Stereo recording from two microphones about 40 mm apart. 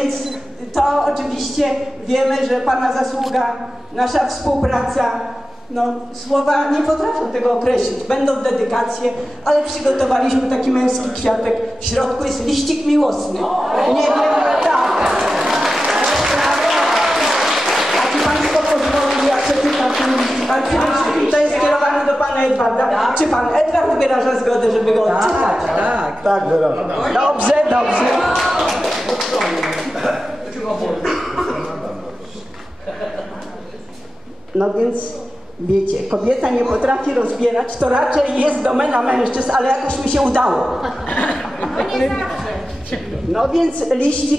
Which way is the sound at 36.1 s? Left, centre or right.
Right.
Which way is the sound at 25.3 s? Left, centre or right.
Centre.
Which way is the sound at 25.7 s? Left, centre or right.
Right.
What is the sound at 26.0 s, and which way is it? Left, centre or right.
Speech, centre.